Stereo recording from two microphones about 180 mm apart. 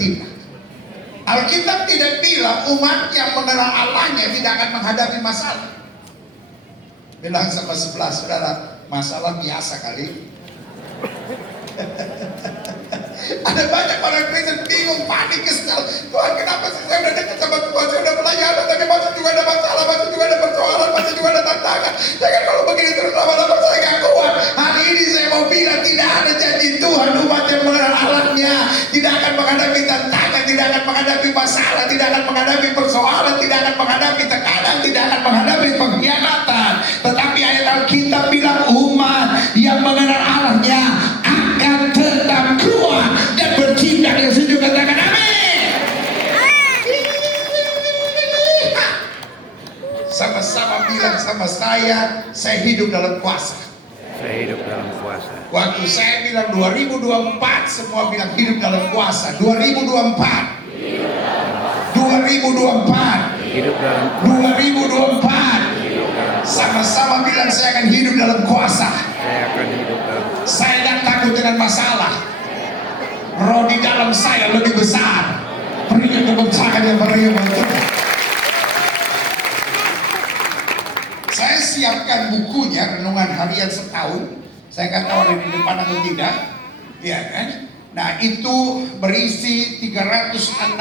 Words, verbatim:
Alkitab tidak bilang umat yang mengenal Allahnya tidak akan menghadapi masalah. Bilang sama sebelah saudara, masalah biasa kali. Ada banyak orang Kristen bingung, panik, kesal. Tuhan, kenapa sih saya udah dekat sama Tuhan, saya udah pelayanan, tapi masa juga ada masalah, masa juga ada persoalan, masa juga ada tantangan. Jangan kalau begini terus lama-lama saya gak kuat. Hari ini saya mau bilang tidak ada janji Tuhan umat yang mengenal Allahnya tidak akan menghadapi tantangan, tidak akan menghadapi masalah, tidak akan menghadapi persoalan, tidak akan menghadapi tekanan, tidak akan menghadapi pengkhianatan. Tetapi ayat Alkitab bilang umat yang mengenal Allahnya akan tetap kuat dan bertindak yang sejuk. Katakan amin. Sama-sama bilang sama saya, saya hidup dalam kuasa. Saya hidup dalam kuasa. Waktu saya bilang dua ribu dua puluh empat, semua bilang hidup dalam kuasa. dua ribu dua puluh empat. dua ribu dua puluh empat. Hidup dalam kuasa. dua ribu dua puluh empat. Sama-sama bilang saya akan hidup dalam kuasa. Saya akan hidup dalam kuasa. Saya tidak takut dengan masalah. Roh di dalam saya lebih besar. Berikan kebesaran yang beriman Tuhan. Saya siapkan bukunya renungan harian setahun. Saya nggak tahu ada di depan atau tidak, ya kan? Nah itu berisi tiga ratus enam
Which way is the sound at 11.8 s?
20° left (ahead or behind).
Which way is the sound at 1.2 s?
20° left (ahead or behind).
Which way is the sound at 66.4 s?
20° left (ahead or behind).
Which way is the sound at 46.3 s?
65° left (ahead or behind).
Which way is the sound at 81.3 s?
40° left (ahead or behind).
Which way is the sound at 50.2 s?
15° left (ahead or behind).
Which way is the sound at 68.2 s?
20° left (ahead or behind).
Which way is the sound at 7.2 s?
20° left (ahead or behind).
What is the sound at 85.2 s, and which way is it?
Speech, 65° left (ahead or behind).